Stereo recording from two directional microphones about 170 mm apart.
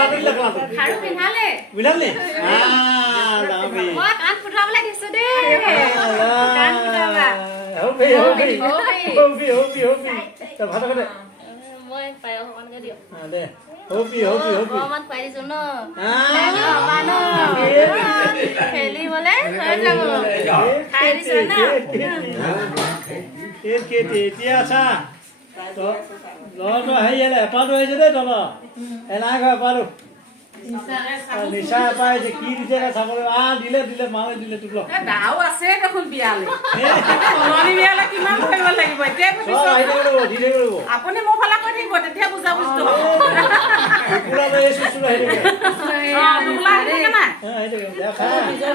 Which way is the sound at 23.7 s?
45° left (ahead or behind).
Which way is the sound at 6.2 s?
25° left (ahead or behind).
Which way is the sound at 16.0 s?
25° left (ahead or behind).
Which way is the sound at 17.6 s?
30° left (ahead or behind).